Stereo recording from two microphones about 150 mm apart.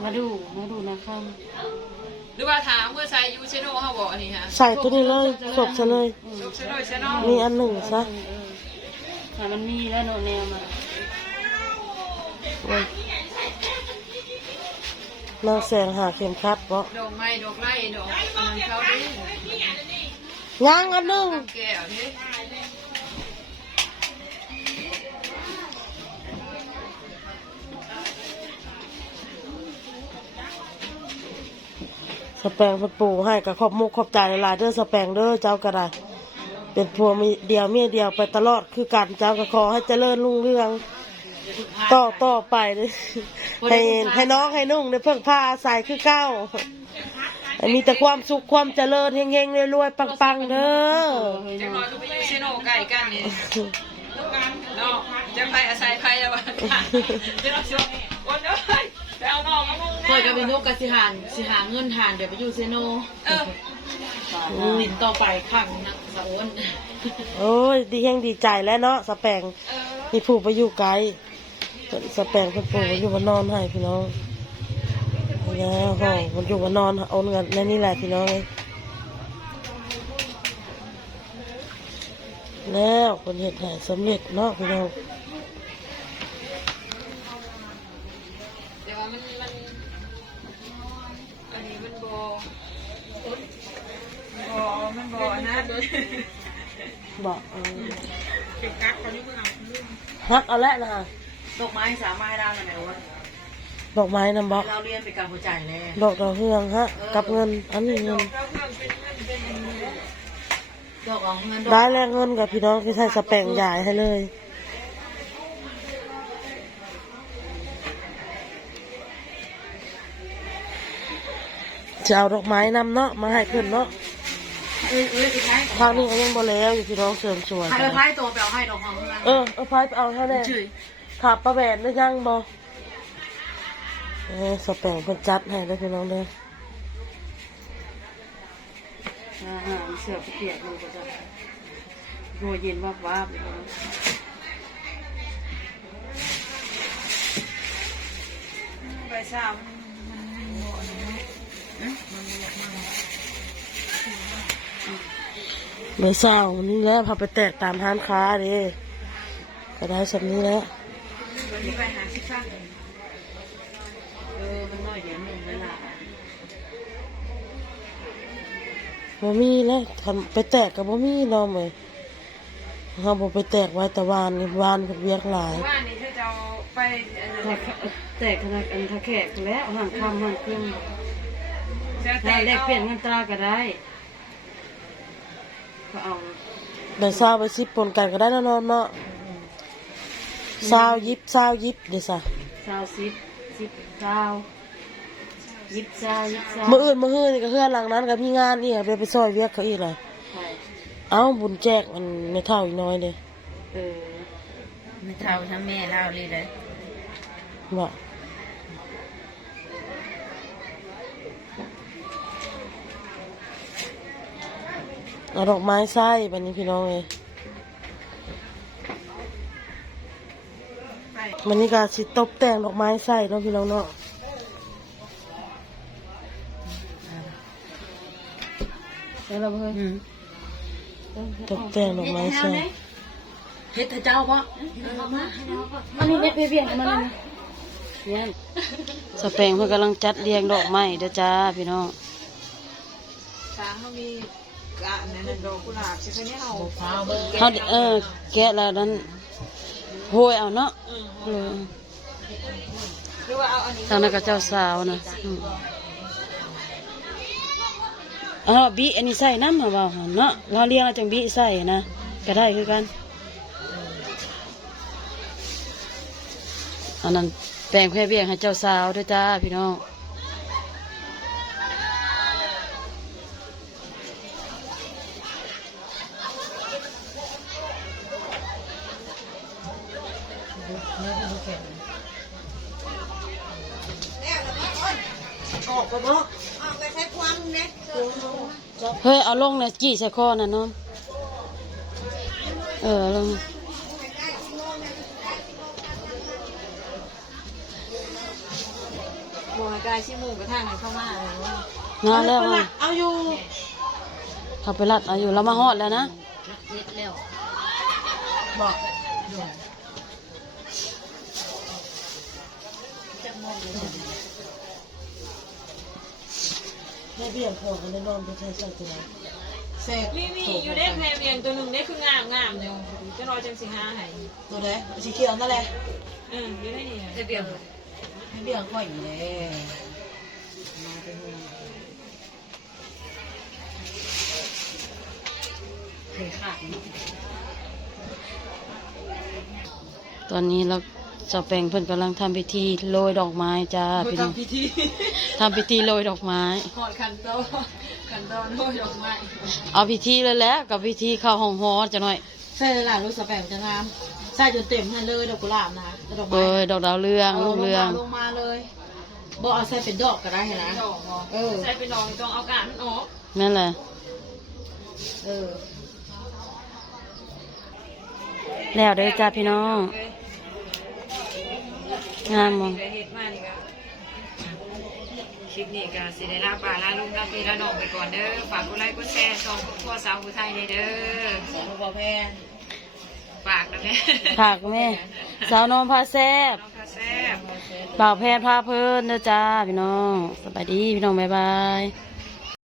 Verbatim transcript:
มาดูมาดูนะครับหรือว่าถามเมื่อใส่ยูเชโน่เขาบอกนี่ฮะใส่ตัวนี้เลยสดซะเลยมีอันหนึ่งซะแต่มันมีแล้วโนแนวมาเราแสงหาเข็มขัดเพราะดอกไม้ดอกไม้ดอกมันเขาดิย่างอันหนึ่งสแปงปูให้กับขอบมุกขอบใจหลายเด้อสแปงเด้อเจ้าก็ได้เป็นผัวมีเดียวเมียเดียวไปตลอดคือกันเจ้าก็ขอให้เจริญรุ่งเรืองต่อต่อไปเลยให้ให้น้องให้นุ่งในเพิ่งผ้าใส่คือเก้ามีแต่ความสุขความเจริญเฮงๆรวยๆปังๆเด้อจังหวะก็ไปยูเชโน่ใกล้กันนี่เนาะจะไปอาศัยใครแล้ววะเดี๋ยวเราชวนวันเดียวไปไปเอาน้องมามุ่งแน่คอยกับพี่นุ๊กกับสิหานสิหาเงินหานเดี๋ยวไปยูเชโน่ลินต่อไปขังนะสาวอ้นโอ้ยดีแห่งดีใจแล้วเนาะสแปงมีผู้ไปอยู่ไกลสแปงเป็นผู้ไปอยู่วันนอนให้พี่น้องแล้วก็มันอยู่วันนอนเอาเงินในนี่แหละพี่น้องแล้วคนเห็ดหายสำเร็จเนาะพี่น้องแต่ว่ามันมันอันนี้มันโบโบมันโบนะบอกเออเก็บกั๊กเขาอยู่เมื่อเอาฮักเอาแล้วนะดอกไม้สามไม้ได้ไหมวะดอกไม้นำบอกเราเรียนไปกับหัวใจแน่ดอกดอกเฮืองฮะกับเงินอันนี้เงินได้แรงเงินกับพี่น้องที่ใช้สแปงใหญ่ให้เลยจะเอาดอกไม้นำเนาะมาให้เพื่อนเนาะทางนี้ยังบ่แล้วอยู่พี่น้องเสริมสวยเออพายตัวไปเอาให้ดอกหอมเออเออพายไปเอาให้แน่ขับประแวนได้ยังบ่เออสแปงเพิ่นจัดให้แล้วพี่น้องเด้ออ่าเสือเปียกดูก็จะโรยเย็นวับวับใบชามันมันเหมาะนะมันเหมาะมากใบชานี่แหละพอไปแตกตามร้านค้าดิก็ได้สักนี้แล้ววันนี้ไปหาซิซ่าเออมันน้อยเย็นหนึ่งเวลาบ่มีแล้วไปแตกกับบ่มีน้องเลยเขาบอกไปแตกไว้แต่วานวานกับเวียกหลายว่านนี่เธอจะไปแตกขนาดอันทะแขกแล้วห่างคำห่างขึ้นได้แลกเปลี่ยนเงินตราก็ได้ก็เอาได้ซาวไปซิปปนกันก็ได้นะน้องเนาะซาวยิบซาวยิบเดี๋ยวซะซาวซิปซิปซาวยิบซาวยิบซาวมื่ออื่นมื่ออื่นนี่ก็เพื่อนหลังนั้นก็มีงานนี่ไปไปซอยเวียกเขาอีกเลยเอ้าบุญแจกมันในเท่าอีกน้อยเลยเออ ไม่เท่าทั้งแม่เล่าเลยเลยบอกเอาดอกไม้ใส่แบบนี้พี่น้องเลยมันนี่ก็สิตบแต่งดอกไม้ใส่เนาะพี่น้องเนาะแล้วเพื่อนตบแต่งดอกไม้ใส่เฮ็ดเจ้าปะอันนี้เฮ็ดเบี้ยๆกันมาเลยเนี่ยสแปงเพื่อนกำลังจัดเรียงดอกไม้เด้อจ้าพี่น้องทางเขามีกะในดอกกุหลาบใช่ไหมเนี่ยเขาเขาเออแกะแล้วนั้นโหยเอาเนาะทางนั้นก็เจ้าสาวนะอ๋อบีอันนี้ใส่น้ำมาเปล่าเนาะเราเลี้ยงจังบีใส่นะก็ได้คือกันอันนั้นแปลงแค่เบี้ยให้เจ้าสาวด้วยจ้าพี่น้องออกไปบ่ออกไปใช้ความเนี่ยเฮ้ยเอาลงเนี่ยจี้ใส่คอน่ะน้องเออลงโมงกายชิมูกระทั่งไหนเข้ามาเนาะแล้วเอาอยู่เขาไปรัดเอาอยู่เรามาฮอดแล้วนะบอกแม่เบี้ยงพอกันแน่นอนจะใช้ใส่ตัวไหนเสร็จนี่นี่อยู่ได้แม่เบี้ยงตัวหนึ่งได้คืองามงามเลยจะรอจังสิห้าให้ตัวไหนสีเขียวนั่นแหละอืมอยู่ได้นี่แม่เบี้ยงแม่เบี้ยงก็อย่างนี้มาเป็นเคยขาดตอนนี้เราสแปงเพิ่นกำลังทำพิธีโรยดอกไม้จ้าพี่น้องทำพิธีทำพิธีโรยดอกไม้หอดขันโตขันโตโรยดอกไม้เอาพิธีเลยแหละกับพิธีเข้าห้องฮอจะหน่อยใช่หลานลูกสแปงจะงามใส่จนเต็มให้เลยดอกกุหลาบนะดอกไม้เออดอกดาวเรืองลูกเรืองลงมาเลยบ่เอาใส่เป็นดอกก็ได้นะเออใส่เป็นดอกต้องเอากาบมันออกนั่นแหละเออแล้วเด้อจ้าพี่น้องงามมั้งคลิปนี้ก็สิได้ลาป่าลาลุงลาพี่ลาน้องไปก่อนเด้อฝากกดไลค์กดแชร์ส่งทั่วสาวผู้ไทยเลยเด้อสาวบ่แพงฝากนะแม่ฝากแม่สาวน้องพาแซ่บบ่าวแพนพาเพลินเด้อจ้าพี่น้องสบายดีพี่น้องบ๊ายบาย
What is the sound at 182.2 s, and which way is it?
A man's voice, 15° right (ahead or behind).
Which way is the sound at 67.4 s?
5° left (ahead or behind).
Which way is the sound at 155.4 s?
35° left (ahead or behind).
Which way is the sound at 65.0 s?
35° right (ahead or behind).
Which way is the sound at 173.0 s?
25° left (ahead or behind).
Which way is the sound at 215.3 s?
25° left (ahead or behind).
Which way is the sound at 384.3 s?
15° left (ahead or behind).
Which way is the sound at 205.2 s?
70° left (ahead or behind).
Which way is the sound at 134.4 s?
20° left (ahead or behind).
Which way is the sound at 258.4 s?
55° left (ahead or behind).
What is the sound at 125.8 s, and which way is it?
Speech, 30° left (ahead or behind).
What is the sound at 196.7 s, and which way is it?
Speech, 20° left (ahead or behind).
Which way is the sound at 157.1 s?
15° left (ahead or behind).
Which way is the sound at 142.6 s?
20° right (ahead or behind).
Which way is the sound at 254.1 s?
15° left (ahead or behind).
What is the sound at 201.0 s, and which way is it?
A man's voice, 30° left (ahead or behind).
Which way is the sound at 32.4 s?
15° left (ahead or behind).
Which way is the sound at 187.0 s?
25° left (ahead or behind).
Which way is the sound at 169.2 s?
30° left (ahead or behind).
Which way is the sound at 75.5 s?
20° left (ahead or behind).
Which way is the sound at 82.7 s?
20° left (ahead or behind).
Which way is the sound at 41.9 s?
15° left (ahead or behind).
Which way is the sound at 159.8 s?
25° left (ahead or behind).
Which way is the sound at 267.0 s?
30° left (ahead or behind).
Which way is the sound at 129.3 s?
35° left (ahead or behind).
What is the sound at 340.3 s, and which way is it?
A woman's voice, 10° left (ahead or behind).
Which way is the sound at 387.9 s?
5° left (ahead or behind).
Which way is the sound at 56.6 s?
Centre (ahead or behind).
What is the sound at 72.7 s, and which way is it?
Speech, 5° left (ahead or behind).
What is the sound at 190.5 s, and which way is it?
A woman's voice, 25° left (ahead or behind).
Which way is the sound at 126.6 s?
5° left (ahead or behind).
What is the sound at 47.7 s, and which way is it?
Speech, 15° left (ahead or behind).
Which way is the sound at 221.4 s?
15° left (ahead or behind).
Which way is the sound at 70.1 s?
20° left (ahead or behind).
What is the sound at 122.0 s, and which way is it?
A woman's voice, 20° left (ahead or behind).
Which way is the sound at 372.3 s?
5° left (ahead or behind).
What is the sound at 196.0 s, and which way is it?
A woman's voice, 25° right (ahead or behind).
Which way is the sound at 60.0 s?
40° right (ahead or behind).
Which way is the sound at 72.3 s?
20° left (ahead or behind).